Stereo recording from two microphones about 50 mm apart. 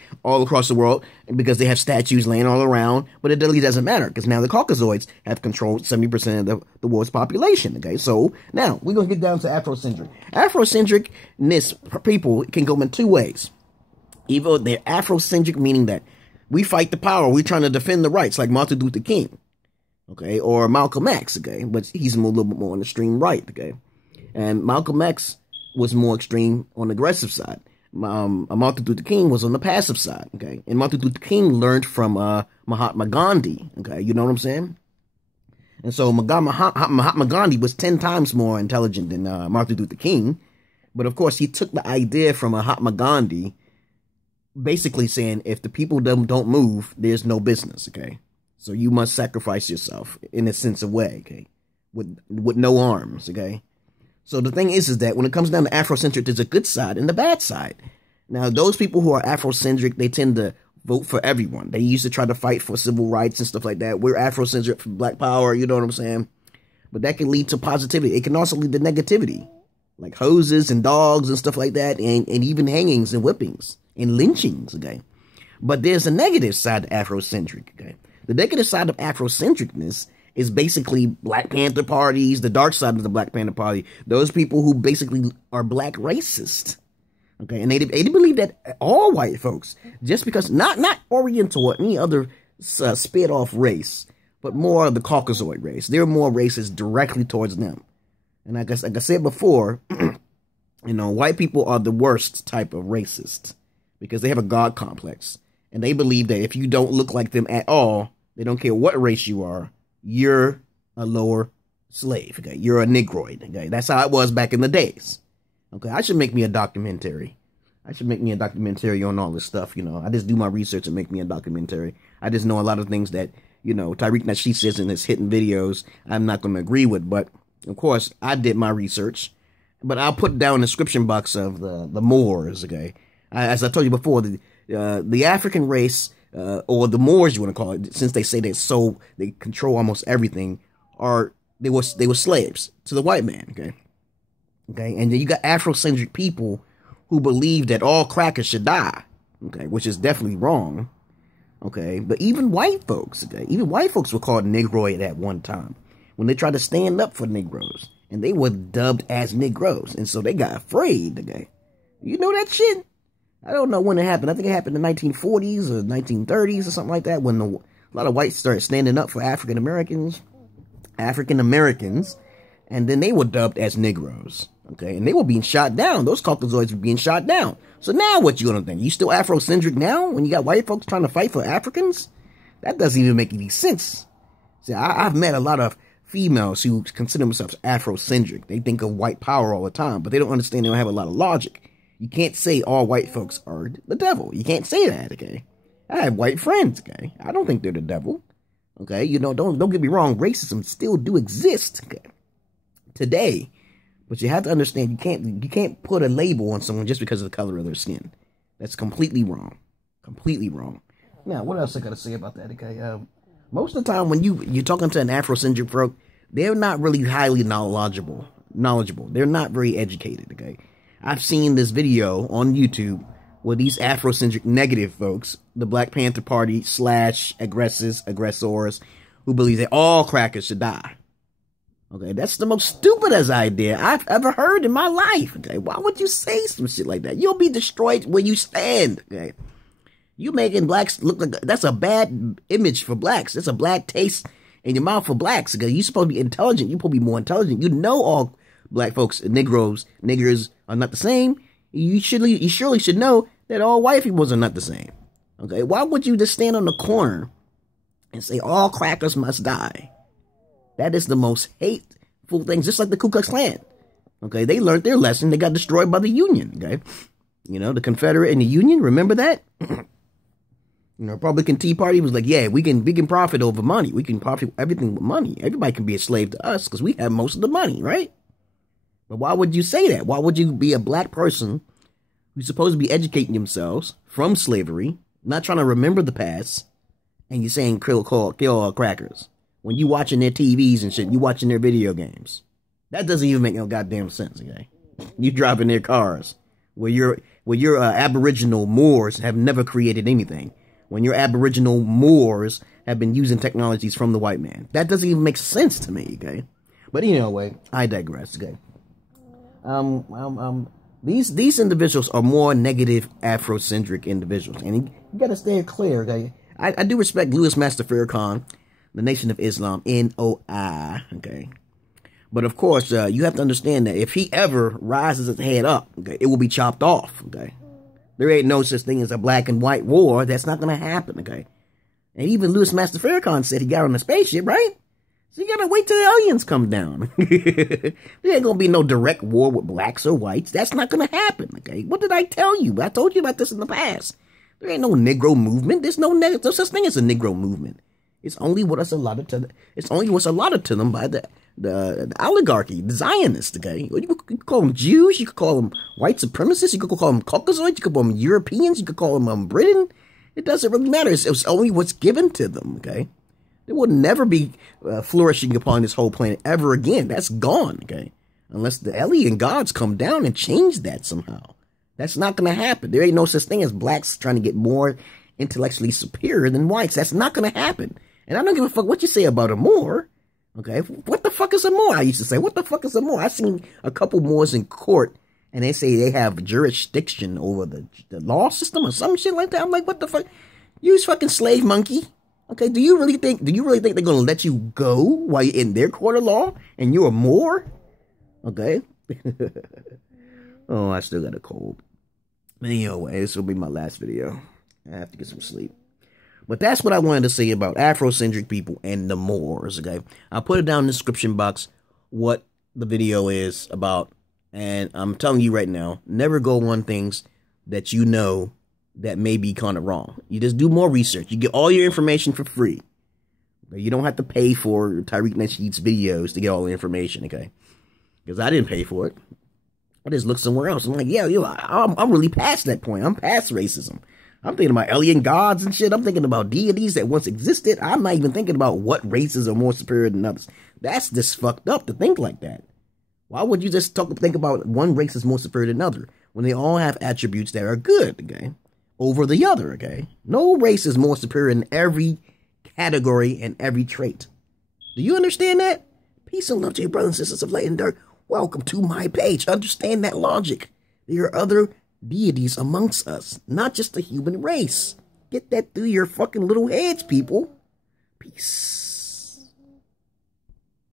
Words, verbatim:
all across the world because they have statues laying all around, but it really doesn't matter because now the Caucasoids have controlled seventy percent of the, the world's population, okay? So now we're going to get down to Afrocentric. Afrocentricness people can go in two ways. Either they're Afrocentric, meaning that we fight the power, we're trying to defend the rights, like Martin Luther King, okay? Or Malcolm X, okay? But he's a little bit more on the extreme right, okay? And Malcolm X was more extreme on the aggressive side. Um, Martin Luther King was on the passive side, okay? And Martin Luther King learned from uh, Mahatma Gandhi, okay? You know what I'm saying? And so Mahatma Gandhi was ten times more intelligent than uh, Martin Luther King. But, of course, he took the idea from Mahatma Gandhi, basically saying if the people don't, don't move, there's no business, okay? So you must sacrifice yourself in a sense of way, okay? With, with no arms, okay? So the thing is, is that when it comes down to Afrocentric, there's a good side and the bad side. Now, those people who are Afrocentric, they tend to vote for everyone. They used to try to fight for civil rights and stuff like that. We're Afrocentric for Black Power, you know what I'm saying? But that can lead to positivity. It can also lead to negativity, like hoses and dogs and stuff like that, and, and even hangings and whippings and lynchings, okay? But there's a negative side to Afrocentric, okay? The negative side of Afrocentricness is basically Black Panther parties, the dark side of the Black Panther Party. Those people who basically are black racist. Okay, and they, they believe that all white folks, just because, not, not Oriental or any other uh, spit-off race, but more of the Caucasoid race. They're more racist directly towards them. And like I, like I said before, you know, white people are the worst type of racist because they have a God complex. And they believe that if you don't look like them at all, they don't care what race you are, you're a lower slave, okay? You're a Negroid, okay? That's how it was back in the days, okay? I should make me a documentary. I should make me a documentary on all this stuff, you know? I just do my research and make me a documentary. I just know a lot of things that, you know, Tariq Nasheed says in his hidden videos I'm not going to agree with, but, of course, I did my research. But I'll put down in the description box of the, the Moors, okay? I, as I told you before, the, uh, the African race... Uh, or the Moors, you want to call it, since they say they're so, they control almost everything, are, they were, they were slaves to the white man, okay? Okay, and then you got Afrocentric people who believe that all crackers should die, okay, which is definitely wrong, okay? But even white folks, okay, even white folks were called Negroid at one time, when they tried to stand up for Negroes, and they were dubbed as Negroes, and so they got afraid, okay? You know that shit? I don't know when it happened. I think it happened in the nineteen forties or nineteen thirties or something like that, when the, a lot of whites started standing up for African Americans, African Americans, and then they were dubbed as Negroes, okay? And they were being shot down. Those Caucasoids were being shot down. So now what you gonna think? You still Afrocentric now when you got white folks trying to fight for Africans? That doesn't even make any sense. See, I, I've met a lot of females who consider themselves Afrocentric. They think of white power all the time, but they don't understand. They don't have a lot of logic. You can't say all white folks are the devil. You can't say that, okay? I have white friends, okay? I don't think they're the devil, okay? You know, don't don't get me wrong. Racism still do exist, okay? Today, but you have to understand you can't you can't put a label on someone just because of the color of their skin. That's completely wrong, completely wrong. Now, what else I gotta say about that, okay? Uh, most of the time when you you're talking to an Afrocentric folk, they're not really highly knowledgeable. Knowledgeable. They're not very educated, okay? I've seen this video on YouTube where these Afrocentric negative folks, the Black Panther Party slash aggressors, aggressors, who believe that all crackers should die. Okay, that's the most stupidest idea I've ever heard in my life. Okay, why would you say some shit like that? You'll be destroyed where you stand. Okay, You making blacks look like, that's a bad image for blacks. That's a bad taste in your mouth for blacks. Because you're supposed to be intelligent. You're supposed to be more intelligent. You know all black folks, Negroes, niggers are not the same. You should, you surely should know that all white people are not the same. Okay, why would you just stand on the corner and say all crackers must die? That is the most hateful thing, just like the Ku Klux Klan. Okay, they learned their lesson. They got destroyed by the Union. Okay, you know, the Confederate and the Union. Remember that? You know, Republican Tea Party was like, yeah, we can we can profit over money. We can profit everything with money. Everybody can be a slave to us because we have most of the money, right? But why would you say that? Why would you be a black person who's supposed to be educating themselves from slavery, not trying to remember the past, and you're saying kill, kill, kill all crackers when you watching their T Vs and shit, you watching their video games? That doesn't even make no goddamn sense, okay? You driving their cars where your where your uh, Aboriginal Moors have never created anything. When your Aboriginal Moors have been using technologies from the white man. That doesn't even make sense to me, okay? But anyway, I digress, okay? Um, um, um, these these individuals are more negative Afrocentric individuals. And you, you gotta stay clear, okay? I, I do respect Louis Master Farrakhan, the Nation of Islam, N O I, okay? But of course, uh, you have to understand that if he ever rises his head up, okay, it will be chopped off, okay? There ain't no such thing as a black and white war. That's not going to happen, okay? And even Louis Master Farrakhan said he got on a spaceship, right? So you got to wait till the aliens come down. There ain't going to be no direct war with blacks or whites. That's not going to happen, okay? What did I tell you? I told you about this in the past. There ain't no Negro movement. There's no, no such thing as a Negro movement. It's only what's allotted to them. It's only what's allotted to them by the, the, the oligarchy, the Zionists, okay? You could call them Jews, you could call them white supremacists, you could call them Caucasoids, you could call them Europeans, you could call them um, Britain. It doesn't really matter. It's, it's only what's given to them, okay? They will never be uh, flourishing upon this whole planet ever again. That's gone, okay? Unless the alien gods come down and change that somehow. That's not going to happen. There ain't no such thing as blacks trying to get more intellectually superior than whites. That's not going to happen. And I don't give a fuck what you say about a Moor. Okay, what the fuck is a Moor? I used to say, what the fuck is a Moor? I've seen a couple Moors in court, and they say they have jurisdiction over the, the law system or some shit like that. I'm like, what the fuck? You fucking slave monkey. Okay, do you really think, do you really think they're going to let you go while you're in their court of law, and you're a Moor? Okay. Oh, I still got a cold. Anyway, this will be my last video. I have to get some sleep. But that's what I wanted to say about Afrocentric people and the Moors, okay? I'll put it down in the description box what the video is about. And I'm telling you right now, never go on things that you know that may be kind of wrong. You just do more research. You get all your information for free. Okay? You don't have to pay for Tariq Nasheed's videos to get all the information, okay? Because I didn't pay for it. I just looked somewhere else. I'm like, yeah, yo, I'm, I'm really past that point. I'm past racism. I'm thinking about alien gods and shit. I'm thinking about deities that once existed. I'm not even thinking about what races are more superior than others. That's just fucked up to think like that. Why would you just talk, think about one race is more superior than another when they all have attributes that are good, okay, over the other, okay? No race is more superior in every category and every trait. Do you understand that? Peace and love to your brothers and sisters of light and dark. Welcome to my page. Understand that logic. There are other deities amongst us, not just the human race. Get that through your fucking little heads, people. Peace.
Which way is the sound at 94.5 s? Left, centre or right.
Right.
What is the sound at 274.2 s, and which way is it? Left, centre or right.
Speech, right.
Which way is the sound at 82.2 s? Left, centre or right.
Right.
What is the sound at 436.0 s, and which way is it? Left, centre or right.
Speech, right.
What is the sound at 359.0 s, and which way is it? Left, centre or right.
Speech, right.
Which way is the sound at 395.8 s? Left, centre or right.
Right.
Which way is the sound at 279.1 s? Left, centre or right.
Right.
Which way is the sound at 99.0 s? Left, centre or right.
Right.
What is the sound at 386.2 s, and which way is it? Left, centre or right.
Speech, right.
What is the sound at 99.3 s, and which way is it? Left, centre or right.
Speech, right.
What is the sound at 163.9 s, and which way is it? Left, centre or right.
Speech, right.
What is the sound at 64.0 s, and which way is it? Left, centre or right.
Speech, right.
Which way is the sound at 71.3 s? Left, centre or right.
Right.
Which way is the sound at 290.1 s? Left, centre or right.
Right.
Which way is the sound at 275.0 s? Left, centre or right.
Right.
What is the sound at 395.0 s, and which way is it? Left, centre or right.
Speech, right.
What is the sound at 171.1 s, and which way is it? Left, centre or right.
Speech, right.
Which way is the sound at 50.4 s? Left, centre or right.
Right.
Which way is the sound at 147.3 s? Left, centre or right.
Centre.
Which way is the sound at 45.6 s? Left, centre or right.
Right.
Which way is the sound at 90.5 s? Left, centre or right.
Right.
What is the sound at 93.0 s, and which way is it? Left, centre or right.
Speech, right.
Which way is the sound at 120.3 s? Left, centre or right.
Right.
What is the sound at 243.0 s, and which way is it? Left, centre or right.
Speech, centre.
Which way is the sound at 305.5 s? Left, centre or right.
Right.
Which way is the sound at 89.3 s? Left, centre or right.
Right.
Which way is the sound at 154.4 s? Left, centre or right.
Right.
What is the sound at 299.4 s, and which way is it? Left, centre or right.
Speech, right.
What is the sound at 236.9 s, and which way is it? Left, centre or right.
Speech, right.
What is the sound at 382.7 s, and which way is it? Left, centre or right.
Speech, right.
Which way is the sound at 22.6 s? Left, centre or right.
Right.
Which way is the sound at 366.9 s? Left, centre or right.
Centre.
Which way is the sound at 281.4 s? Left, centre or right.
Centre.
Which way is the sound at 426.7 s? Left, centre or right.
Centre.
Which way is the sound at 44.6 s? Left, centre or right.
Right.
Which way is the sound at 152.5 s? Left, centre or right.
Right.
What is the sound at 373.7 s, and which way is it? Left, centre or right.
Speech, right.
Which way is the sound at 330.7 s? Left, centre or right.
Right.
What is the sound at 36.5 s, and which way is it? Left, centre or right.
Speech, right.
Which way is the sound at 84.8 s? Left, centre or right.
Right.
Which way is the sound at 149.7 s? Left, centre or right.
Right.